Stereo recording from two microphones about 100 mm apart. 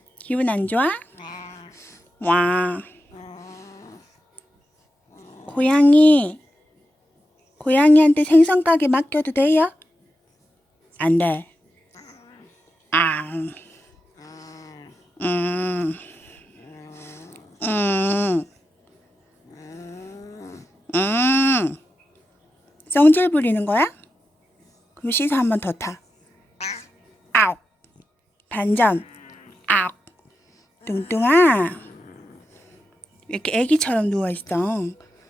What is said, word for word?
기분 안 좋아? 와. 고양이. 고양이한테 생선 가게 맡겨도 돼요? 안 돼. 아. 음. 음. 음. 성질 부리는 거야? 그럼 씻어 한 번 더 타. 아우. 반전. 아우. 뚱뚱아. 왜 이렇게 애기처럼 누워있어?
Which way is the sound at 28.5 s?
20° left (ahead or behind).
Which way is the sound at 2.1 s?
15° left (ahead or behind).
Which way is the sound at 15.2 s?
20° left (ahead or behind).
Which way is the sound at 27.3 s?
25° left (ahead or behind).